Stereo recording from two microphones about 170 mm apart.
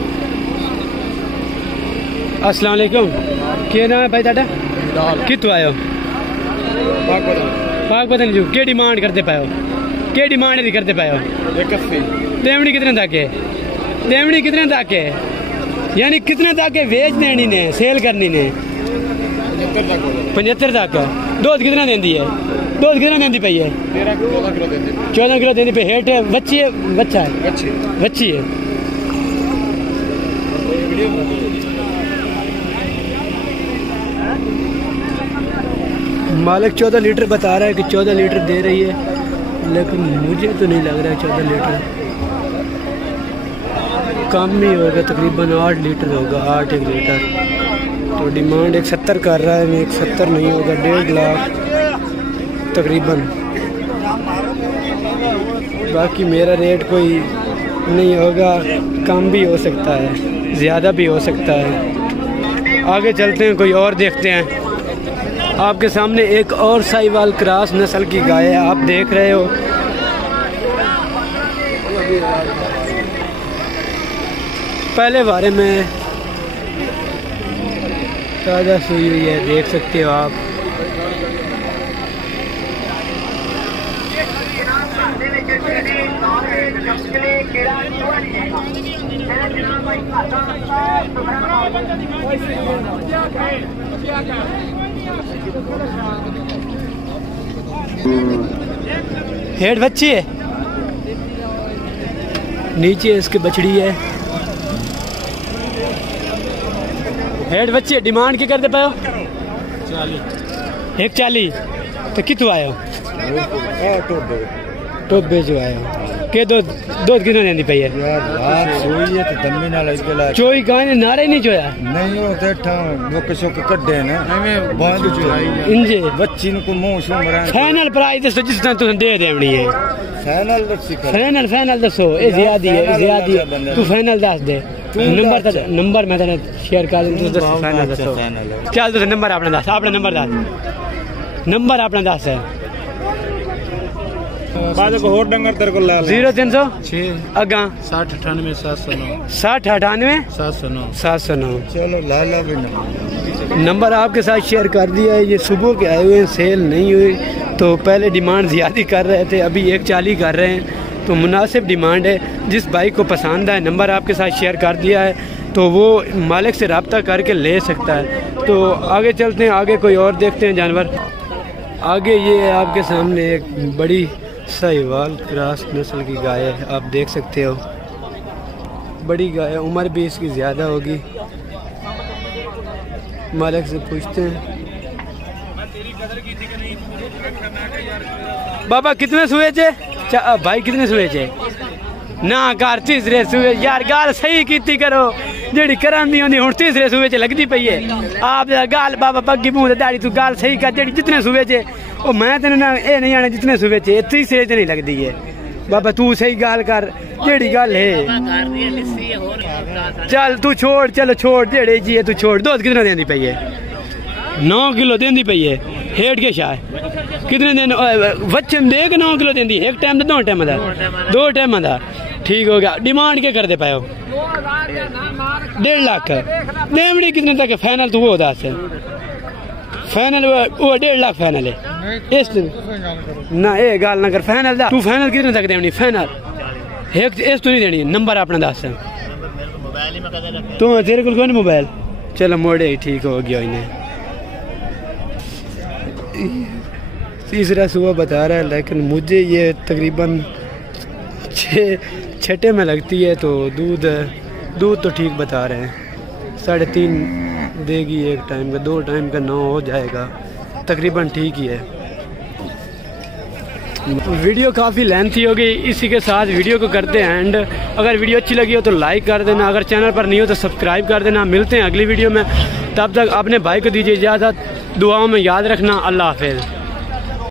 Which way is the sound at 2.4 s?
30° left (ahead or behind).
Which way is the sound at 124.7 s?
90° left.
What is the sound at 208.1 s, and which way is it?
Speech, 85° left.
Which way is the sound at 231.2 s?
40° left (ahead or behind).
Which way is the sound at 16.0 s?
60° left (ahead or behind).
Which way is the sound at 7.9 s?
90° left.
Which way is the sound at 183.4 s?
Centre (ahead or behind).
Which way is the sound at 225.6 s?
45° left (ahead or behind).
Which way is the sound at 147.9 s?
45° left (ahead or behind).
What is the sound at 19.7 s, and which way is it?
Speech, 40° left (ahead or behind).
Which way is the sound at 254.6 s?
Centre (ahead or behind).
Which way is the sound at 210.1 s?
10° left (ahead or behind).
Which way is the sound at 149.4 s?
5° left (ahead or behind).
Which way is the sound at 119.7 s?
70° left (ahead or behind).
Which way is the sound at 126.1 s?
75° left (ahead or behind).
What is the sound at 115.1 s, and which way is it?
Speech, 55° left (ahead or behind).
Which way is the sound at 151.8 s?
70° left (ahead or behind).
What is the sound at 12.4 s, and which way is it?
A man's voice, 75° left (ahead or behind).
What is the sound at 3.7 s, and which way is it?
A man's voice, 65° left (ahead or behind).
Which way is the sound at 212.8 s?
20° left (ahead or behind).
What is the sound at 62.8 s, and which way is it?
A man's voice, 5° left (ahead or behind).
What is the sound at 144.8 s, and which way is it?
Speech, 45° right (ahead or behind).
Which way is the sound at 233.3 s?
15° left (ahead or behind).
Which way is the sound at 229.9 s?
45° left (ahead or behind).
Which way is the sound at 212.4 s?
5° left (ahead or behind).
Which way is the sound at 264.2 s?
20° right (ahead or behind).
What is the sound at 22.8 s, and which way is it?
Speech, 50° left (ahead or behind).